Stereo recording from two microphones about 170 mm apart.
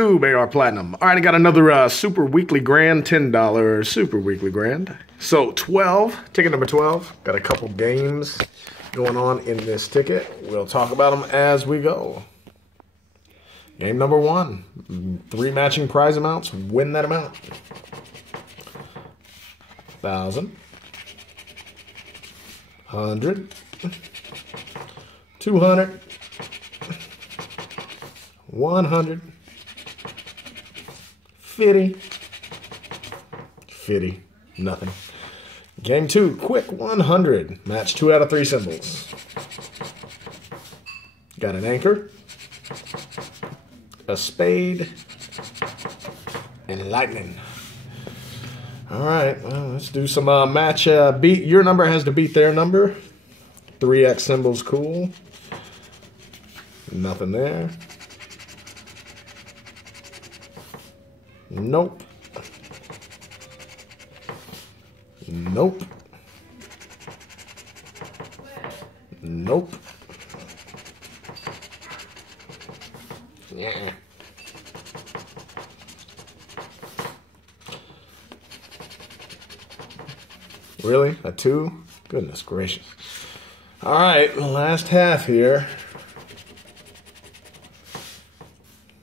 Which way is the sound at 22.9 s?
40° left (ahead or behind).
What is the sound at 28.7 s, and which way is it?
Speech, 40° left (ahead or behind).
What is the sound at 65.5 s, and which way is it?
Speech, 35° left (ahead or behind).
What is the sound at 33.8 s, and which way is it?
Speech, 35° left (ahead or behind).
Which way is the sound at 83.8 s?
35° left (ahead or behind).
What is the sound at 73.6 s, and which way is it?
Speech, 35° left (ahead or behind).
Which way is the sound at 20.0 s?
40° left (ahead or behind).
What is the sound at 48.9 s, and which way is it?
Speech, 35° left (ahead or behind).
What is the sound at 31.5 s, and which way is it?
Speech, 40° left (ahead or behind).